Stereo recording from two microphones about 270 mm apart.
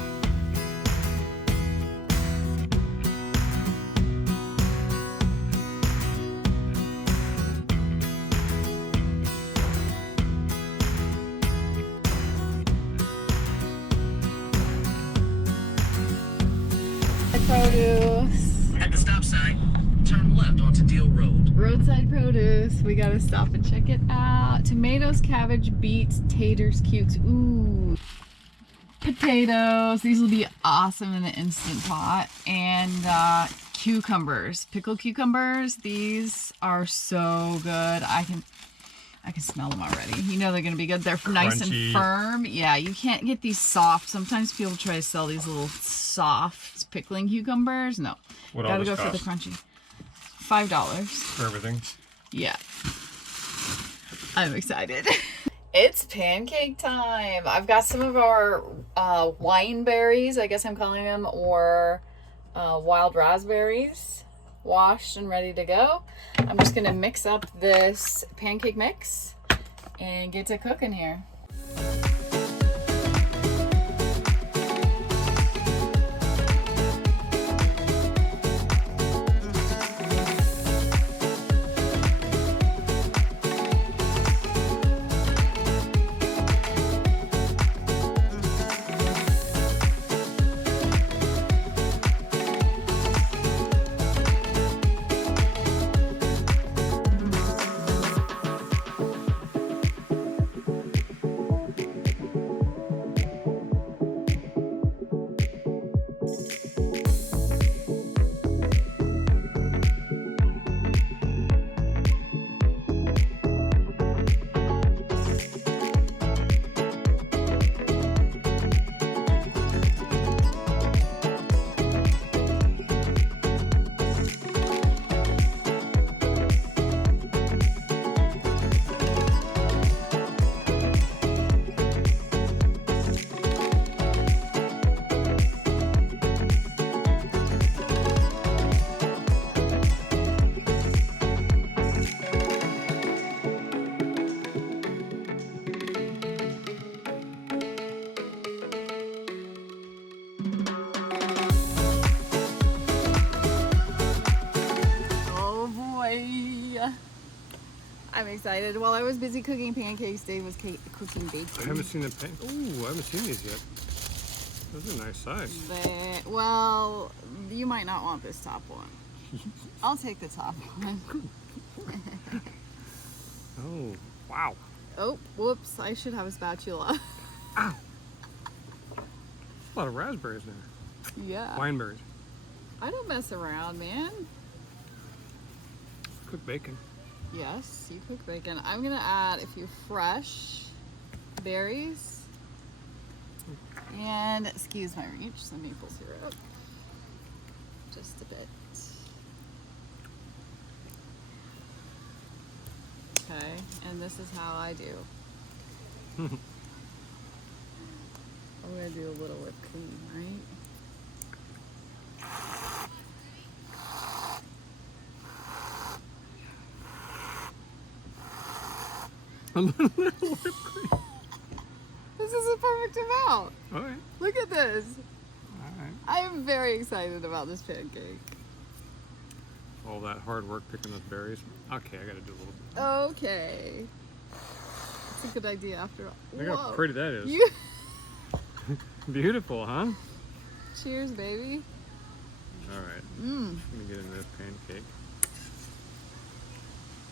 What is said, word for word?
Produce. At the stop sign, turn left onto Deal Road. Roadside produce. We gotta stop and check it out. Tomatoes, cabbage, beets, taters, cukes. Ooh. Potatoes. These will be awesome in the Instant Pot. And uh, cucumbers. Pickled cucumbers. These are so good. I can I can smell them already. You know they're gonna be good. They're Crunchy. Nice and firm. Yeah, you can't get these soft. Sometimes people try to sell these little soft pickling cucumbers. No, what gotta go cost? For the crunchy. Five dollars for everything. Yeah, I'm excited. It's pancake time. I've got some of our uh, wine berries, I guess I'm calling them, or uh, wild raspberries, washed and ready to go. I'm just gonna mix up this pancake mix and get to cooking here. I'm excited. While I was busy cooking pancakes, Dave was cooking bacon. I haven't seen the pan. Ooh, I haven't seen these yet. Those are a nice size. They, well, you might not want this top one. I'll take the top one. Oh, wow. Oh, whoops. I should have a spatula. Ow. A lot of raspberries there. Yeah. Wineberries. I don't mess around, man. Cook bacon. Yes, you cook bacon. I'm gonna add a few fresh berries and, excuse my reach, some maple syrup. Just a bit. Okay, and this is how I do. I'm gonna do a little whipped cream, right? A little whipped cream. This is a perfect amount. All right. Look at this. All right. I am very excited about this pancake. All that hard work picking those berries. Okay, I gotta do a little bit. Okay. It's a good idea after all. Look Whoa. How pretty that is. You... Beautiful, huh? Cheers, baby. All right. Mm. Let me get into this pancake.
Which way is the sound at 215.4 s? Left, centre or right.
Centre.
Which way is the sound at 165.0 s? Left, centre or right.
Centre.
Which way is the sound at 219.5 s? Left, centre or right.
Centre.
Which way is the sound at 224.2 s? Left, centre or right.
Centre.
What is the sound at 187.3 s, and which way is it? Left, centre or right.
Speech, centre.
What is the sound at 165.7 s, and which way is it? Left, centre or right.
Speech, centre.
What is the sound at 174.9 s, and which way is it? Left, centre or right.
Speech, centre.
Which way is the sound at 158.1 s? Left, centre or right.
Centre.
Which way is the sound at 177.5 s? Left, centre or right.
Centre.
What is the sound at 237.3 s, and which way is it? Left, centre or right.
Speech, centre.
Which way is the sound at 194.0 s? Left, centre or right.
Centre.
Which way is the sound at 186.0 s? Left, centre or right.
Centre.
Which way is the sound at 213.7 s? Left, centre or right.
Centre.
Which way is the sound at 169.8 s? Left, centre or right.
Centre.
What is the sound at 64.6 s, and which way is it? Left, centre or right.
Speech, centre.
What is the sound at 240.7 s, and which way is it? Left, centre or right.
Speech, centre.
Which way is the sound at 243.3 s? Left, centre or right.
Centre.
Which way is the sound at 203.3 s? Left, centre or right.
Centre.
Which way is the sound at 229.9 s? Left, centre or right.
Centre.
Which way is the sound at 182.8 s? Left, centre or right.
Centre.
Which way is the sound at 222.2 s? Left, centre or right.
Centre.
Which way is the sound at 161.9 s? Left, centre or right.
Centre.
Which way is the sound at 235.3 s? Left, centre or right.
Centre.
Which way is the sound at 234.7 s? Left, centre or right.
Centre.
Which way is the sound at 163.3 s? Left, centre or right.
Centre.